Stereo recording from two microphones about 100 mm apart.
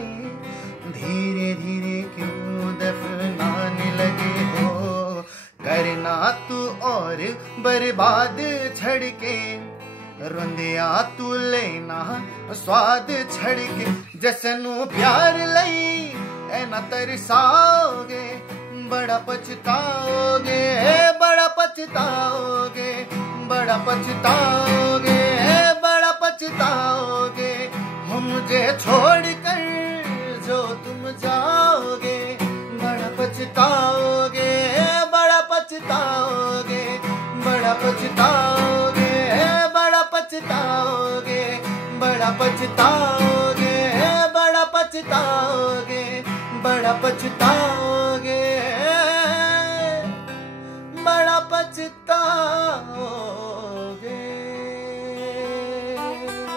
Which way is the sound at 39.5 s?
20° left (ahead or behind).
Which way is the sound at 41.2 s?
20° left (ahead or behind).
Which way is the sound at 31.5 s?
25° left (ahead or behind).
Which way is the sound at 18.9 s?
10° left (ahead or behind).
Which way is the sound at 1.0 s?
10° left (ahead or behind).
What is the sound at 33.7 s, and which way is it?
Music, 20° left (ahead or behind).